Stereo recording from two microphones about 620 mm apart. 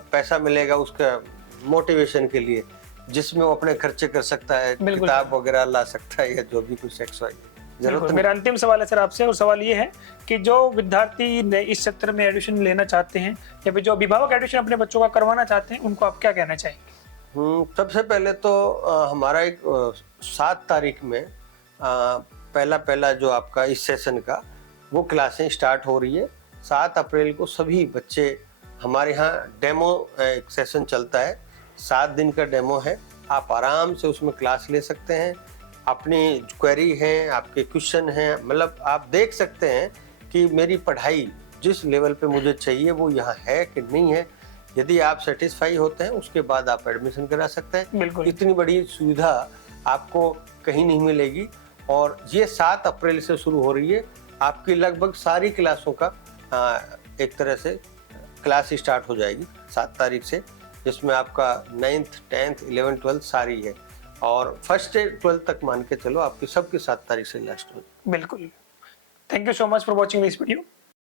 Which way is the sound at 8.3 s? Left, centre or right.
Left.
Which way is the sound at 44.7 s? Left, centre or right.
Right.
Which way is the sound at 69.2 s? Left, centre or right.
Left.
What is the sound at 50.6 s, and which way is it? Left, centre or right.
Speech, right.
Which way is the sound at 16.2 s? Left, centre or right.
Left.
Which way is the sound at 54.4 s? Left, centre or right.
Right.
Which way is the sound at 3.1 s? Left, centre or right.
Right.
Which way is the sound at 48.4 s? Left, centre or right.
Right.